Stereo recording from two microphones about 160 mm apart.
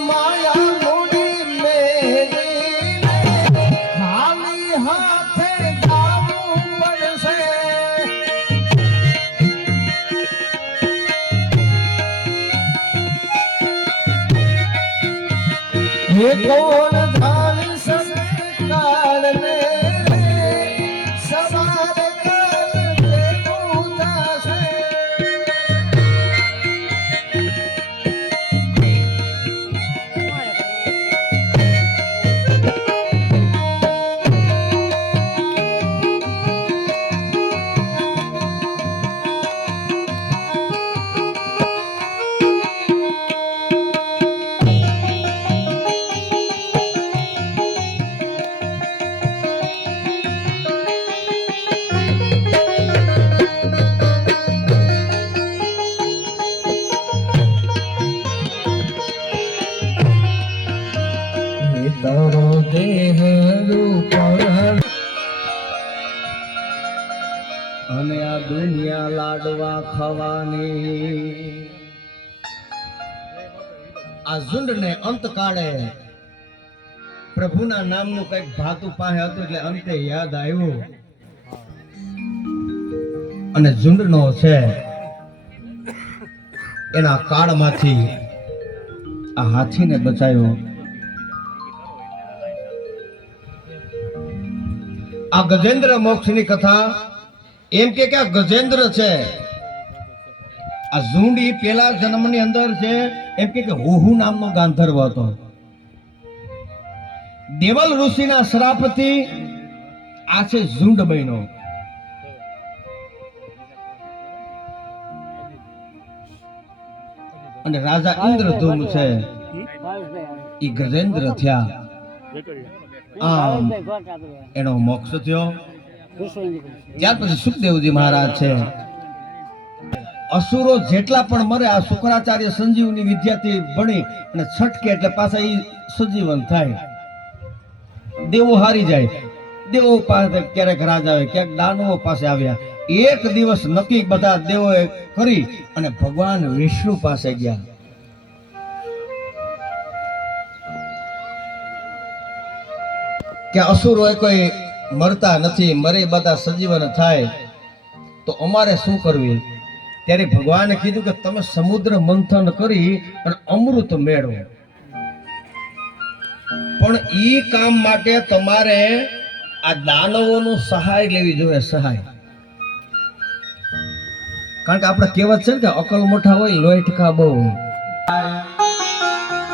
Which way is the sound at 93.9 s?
35° left (ahead or behind).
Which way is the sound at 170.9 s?
60° left (ahead or behind).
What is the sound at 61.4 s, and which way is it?
Music, 15° left (ahead or behind).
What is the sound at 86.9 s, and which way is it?
Speech, 20° left (ahead or behind).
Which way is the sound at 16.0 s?
35° left (ahead or behind).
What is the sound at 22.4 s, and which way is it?
Music, 50° left (ahead or behind).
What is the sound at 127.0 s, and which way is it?
A man's voice, 35° left (ahead or behind).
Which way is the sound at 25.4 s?
90° left.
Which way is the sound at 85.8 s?
45° left (ahead or behind).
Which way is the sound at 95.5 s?
35° left (ahead or behind).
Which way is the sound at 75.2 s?
40° left (ahead or behind).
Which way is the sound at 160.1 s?
55° left (ahead or behind).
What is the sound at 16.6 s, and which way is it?
Music, 35° left (ahead or behind).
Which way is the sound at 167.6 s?
90° left.